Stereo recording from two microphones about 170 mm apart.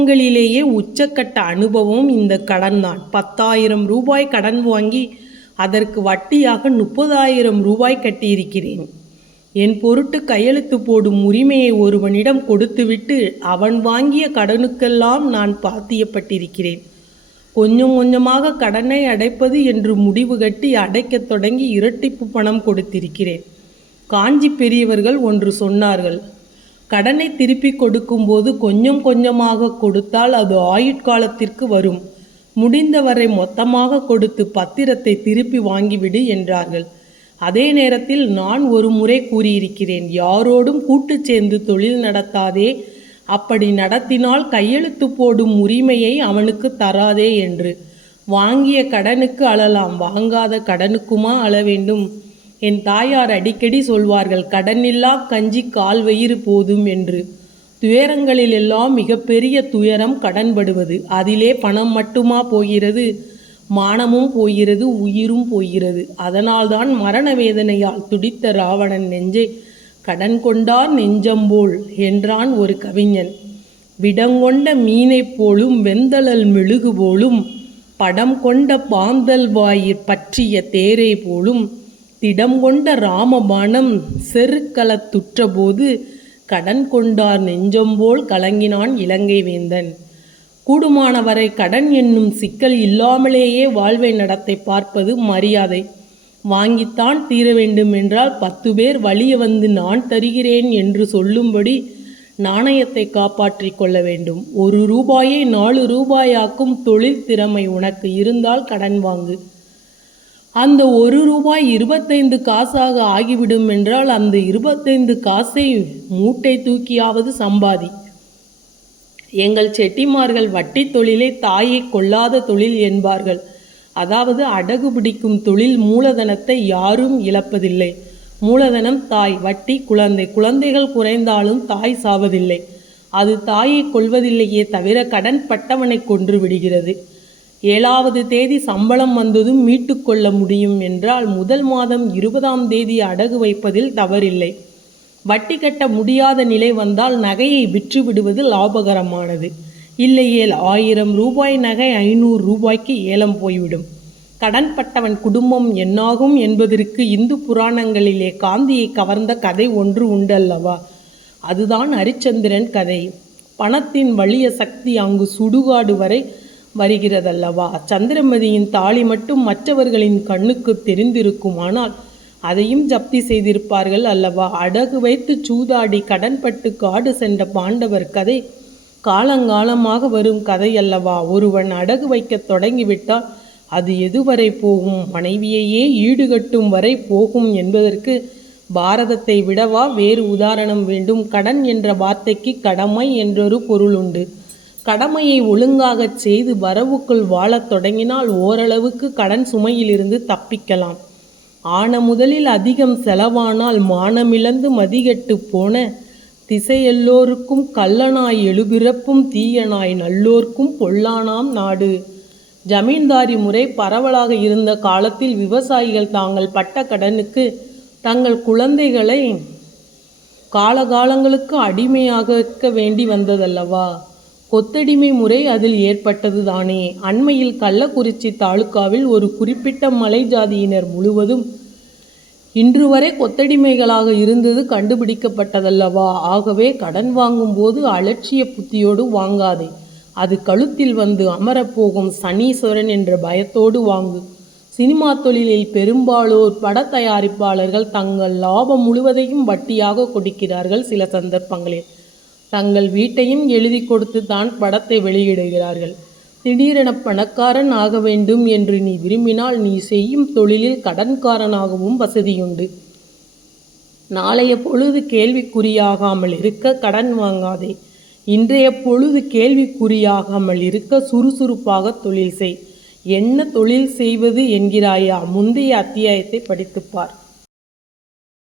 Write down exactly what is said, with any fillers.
ங்களிலேயே உச்சக்கட்ட அனுபவம் இந்த கடன் தான். பத்தாயிரம் ரூபாய் கடன் வாங்கி அதற்கு வட்டியாக முப்பதாயிரம் ரூபாய் கட்டியிருக்கிறேன். என் பொருட்டு கையெழுத்து போடும் உரிமையை ஒருவனிடம் கொடுத்துவிட்டு அவன் வாங்கிய கடனுக்கெல்லாம் நான் பாத்தியப்பட்டிருக்கிறேன். கொஞ்சம் கொஞ்சமாக கடனை அடைப்பது என்று முடிவு கட்டி அடைக்கத் தொடங்கி இரட்டிப்பு பணம் கொடுத்திருக்கிறேன். காஞ்சி பெரியவர்கள் ஒன்று சொன்னார்கள், கடனை திருப்பி கொடுக்கும்போது கொஞ்சம் கொஞ்சமாக கொடுத்தால் அது ஆயுட்காலத்திற்கு வரும். முடிந்தவரை மொத்தமாக கொடுத்து பத்திரத்தை திருப்பி வாங்கிவிடு என்றார்கள். அதே நேரத்தில் நான் ஒரு முறை கூறியிருக்கிறேன், யாரோடும் கூட்டு சேர்ந்து தொழில் நடத்தாதே, அப்படி நடத்தினால் கையெழுத்து போடும் உரிமையை அவனுக்கு தராதே என்று. வாங்கிய கடனுக்கு அழலாம், வாங்காத கடனுக்குமா அழ வேண்டும்? என் தாயார் அடிக்கடி சொல்வார்கள், கடனில்லா கஞ்சி கால் வயிறு போதும் என்று. துயரங்களில் எல்லாம் மிகப்பெரிய துயரம் கடன்படுவது. அதிலே பணம் மட்டுமா போகிறது? மானமும் போகிறது, உயிரும் போகிறது. அதனால்தான் மரண வேதனையால் துடித்த ராவணன் நெஞ்சை கடன் கொண்டார் நெஞ்சம்போல் என்றான் ஒரு கவிஞன். விடங்கொண்ட மீனைப் போலும் வெந்தளல் மெழுகு போலும் படம் கொண்ட பாந்தல் வாயிற் பற்றிய தேரை போலும் திடம் கொண்ட ராமபாணம் செருக்களத்துற்ற போது கடன் கொண்டார் நெஞ்சம்போல் கலங்கினான் இலங்கை வேந்தன். கூடுமானவரை கடன் என்னும் சிக்கல் இல்லாமலேயே வாழ்வை நடத்தை பார்ப்பது மரியாதை. வாங்கித்தான் தீர வேண்டும் என்றால் பத்து பேர் வலிய வந்து நான் தருகிறேன் என்று சொல்லும்படி நாணயத்தை காப்பாற்றி கொள்ள வேண்டும். ஒரு ரூபாயை நாலு ரூபாயாக்கும் தொழில் திறமை உனக்கு இருந்தால் கடன் வாங்கு. அந்த ஒரு ரூபாய் இருபத்தைந்து காசாக ஆகிவிடும் என்றால் அந்த இருபத்தைந்து காசை மூட்டை தூக்கியாவது சம்பாதி. எங்கள் செட்டிமார்கள் வட்டி தொழிலை தாயை கொள்ளாத தொழில் என்பார்கள். அதாவது அடகு பிடிக்கும் தொழில் மூலதனத்தை யாரும் இழப்பதில்லை. மூலதனம் தாய், வட்டி குழந்தை. குழந்தைகள் குறைந்தாலும் தாய் சாவதில்லை. அது தாயை கொள்வதில்லையே தவிர கடன் பட்டவனை கொன்று விடுகிறது. ஏழாவது தேதி சம்பளம் வந்ததும் மீட்டு கொள்ள முடியும் என்றால் முதல் மாதம் இருபதாம் தேதி அடகு வைப்பதில் தவறில்லை. வட்டி கட்ட முடியாத நிலை வந்தால் நகையை விற்று விடுவது லாபகரமானது. இல்லையேல் ஆயிரம் ரூபாய் நகை ஐநூறு ரூபாய்க்கு ஏலம் போய்விடும். கடன்பட்டவன் குடும்பம் என்னாகும் என்பதற்கு இந்து புராணங்களிலே காந்தியை கவர்ந்த கதை ஒன்று உண்டல்லவா? அதுதான் ஹரிச்சந்திரன் கதை. பணத்தின் வலிய சக்தி அங்கு சுடுகாடு வரை வருகிறதல்லவா? சந்திரமதியின் தாலி மட்டும் மற்றவர்களின் கண்ணுக்கு தெரிந்திருக்குமானால் அதையும் ஜப்தி செய்திருப்பார்கள் அல்லவா? அடகு வைத்து சூதாடி கடன்பட்டு காடு சென்ற பாண்டவர் கதை காலங்காலமாக வரும் கதை அல்லவா? ஒருவன் அடகு வைக்க தொடங்கிவிட்டால் அது எதுவரை போகும்? மனைவியையே ஈடுகட்டும் வரை போகும் என்பதற்கு பாரதத்தை விடவா வேறு உதாரணம் வேண்டும்? கடன் என்ற வார்த்தைக்கு கடமை என்றொரு பொருள் உண்டு. கடமையை ஒழுங்காக செய்து வரவுக்குள் வாழத் தொடங்கினால் ஓரளவுக்கு கடன் சுமையிலிருந்து தப்பிக்கலாம். ஆன முதலில் அதிகம் செலவானால் மானமிழந்து மதிகெட்டு போன திசையெல்லோருக்கும் கள்ளனாய் எழுபிறப்பும் தீயனாய் நல்லோர்க்கும் பொல்லானாம் நாடு. ஜமீன்தாரி முறை பரவலாக இருந்த காலத்தில் விவசாயிகள் தாங்கள் பட்ட கடனுக்கு தங்கள் குழந்தைகளை காலகாலங்களுக்கு அடிமையாக்க வேண்டி வந்ததல்லவா? கொத்தடிமை முறை அதில் ஏற்பட்டது தானே. அண்மையில் கள்ளக்குறிச்சி தாலுக்காவில் ஒரு குறிப்பிட்ட மலை ஜாதியினர் முழுவதும் இன்று வரை கொத்தடிமைகளாக இருந்தது கண்டுபிடிக்கப்பட்டதல்லவா? ஆகவே கடன் வாங்கும்போது அலட்சிய புத்தியோடு வாங்காதே. அது கழுத்தில் வந்து அமரப்போகும் சனீஸ்வரன் என்ற பயத்தோடு வாங்கு. சினிமா தொழிலில் பெரும்பாலோர் பட தயாரிப்பாளர்கள் தங்கள் லாபம் முழுவதையும் வட்டியாக கொடுக்கிறார்கள். சில சந்தர்ப்பங்களில் தங்கள் வீட்டையும் எழுதி கொடுத்து தான் படத்தை வெளியிடுகிறார்கள். திடீரென பணக்காரன் ஆக வேண்டும் என்று நீ விரும்பினால் நீ செய்யும் தொழிலில் கடன்காரனாகவும் வசதியுண்டு. நாளைய பொழுது கேள்விக்குறியாகாமல் இருக்க கடன் வாங்காதே. இன்றைய பொழுது கேள்விக்குறியாகாமல் இருக்க சுறுசுறுப்பாக தொழில் செய். என்ன தொழில் செய்வது என்கிறாயா? முந்தைய அத்தியாயத்தை படித்துப்பார்.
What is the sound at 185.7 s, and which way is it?
A woman's voice, 35° right (ahead or behind).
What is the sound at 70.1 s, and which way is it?
Speech, 45° right (ahead or behind).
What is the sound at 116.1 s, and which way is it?
Speech, 35° right (ahead or behind).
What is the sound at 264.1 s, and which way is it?
A woman's voice, 25° right (ahead or behind).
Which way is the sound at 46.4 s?
50° right (ahead or behind).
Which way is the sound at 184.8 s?
25° right (ahead or behind).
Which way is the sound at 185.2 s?
35° right (ahead or behind).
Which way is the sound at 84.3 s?
50° right (ahead or behind).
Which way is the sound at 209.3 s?
35° right (ahead or behind).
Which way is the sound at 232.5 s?
30° right (ahead or behind).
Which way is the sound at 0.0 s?
50° right (ahead or behind).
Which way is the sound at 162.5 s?
35° right (ahead or behind).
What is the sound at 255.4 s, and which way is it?
A woman's voice, 35° right (ahead or behind).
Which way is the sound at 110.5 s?
45° right (ahead or behind).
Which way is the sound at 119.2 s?
40° right (ahead or behind).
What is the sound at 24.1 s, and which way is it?
Speech, 45° right (ahead or behind).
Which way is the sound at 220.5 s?
35° right (ahead or behind).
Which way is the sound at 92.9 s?
40° right (ahead or behind).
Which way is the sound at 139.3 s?
35° right (ahead or behind).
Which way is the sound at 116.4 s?
45° right (ahead or behind).